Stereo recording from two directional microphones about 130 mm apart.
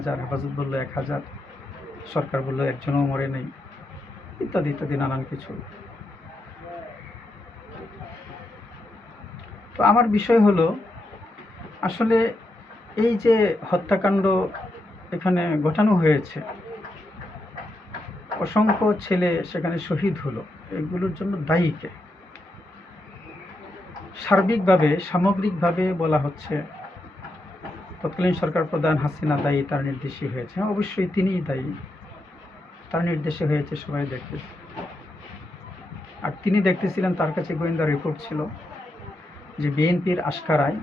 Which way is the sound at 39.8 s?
25° left (ahead or behind).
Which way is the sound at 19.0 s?
20° left (ahead or behind).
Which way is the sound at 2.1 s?
15° left (ahead or behind).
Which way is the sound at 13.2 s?
20° left (ahead or behind).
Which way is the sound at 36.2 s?
25° left (ahead or behind).